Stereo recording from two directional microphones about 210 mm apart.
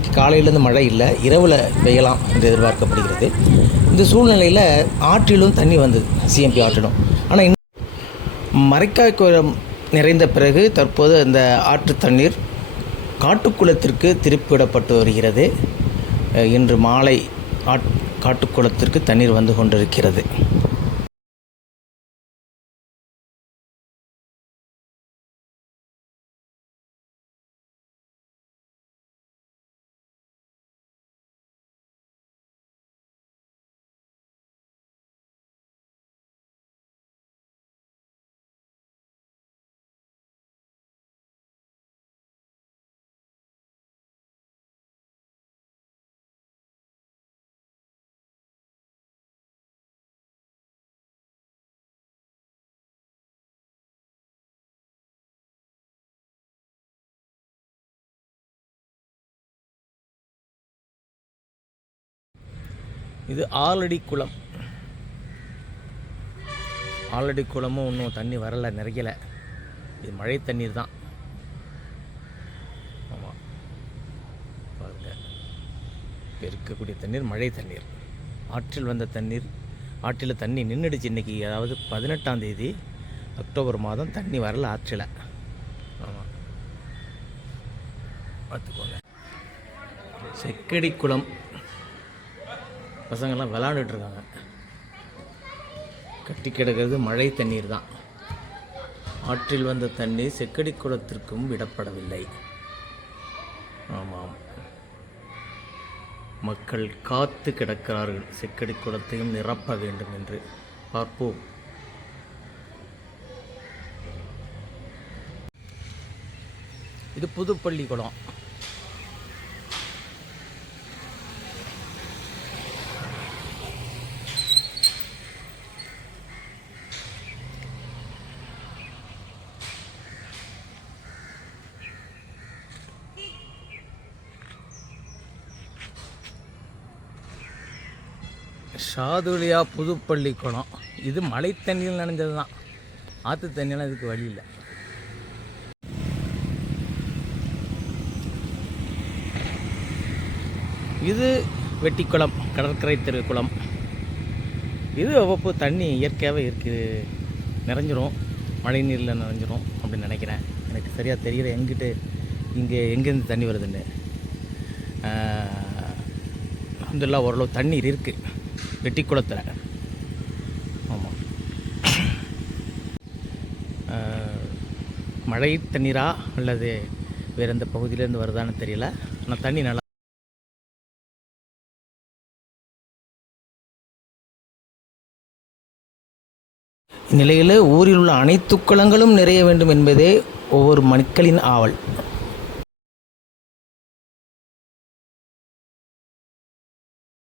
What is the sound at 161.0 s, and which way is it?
Speech, 10° right (ahead or behind).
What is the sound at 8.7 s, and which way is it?
Speech, 45° left (ahead or behind).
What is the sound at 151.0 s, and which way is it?
Speech, centre (ahead or behind).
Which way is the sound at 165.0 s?
Centre (ahead or behind).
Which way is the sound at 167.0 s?
Centre (ahead or behind).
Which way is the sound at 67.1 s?
5° right (ahead or behind).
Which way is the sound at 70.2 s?
Centre (ahead or behind).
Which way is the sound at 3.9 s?
25° left (ahead or behind).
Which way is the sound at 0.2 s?
35° left (ahead or behind).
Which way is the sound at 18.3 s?
40° left (ahead or behind).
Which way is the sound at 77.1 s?
Centre (ahead or behind).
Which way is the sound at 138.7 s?
Centre (ahead or behind).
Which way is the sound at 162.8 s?
5° right (ahead or behind).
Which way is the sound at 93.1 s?
5° right (ahead or behind).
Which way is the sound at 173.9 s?
Centre (ahead or behind).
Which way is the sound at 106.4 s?
5° left (ahead or behind).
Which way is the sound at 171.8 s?
Centre (ahead or behind).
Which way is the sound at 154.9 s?
10° left (ahead or behind).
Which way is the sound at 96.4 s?
20° right (ahead or behind).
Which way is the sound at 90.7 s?
5° left (ahead or behind).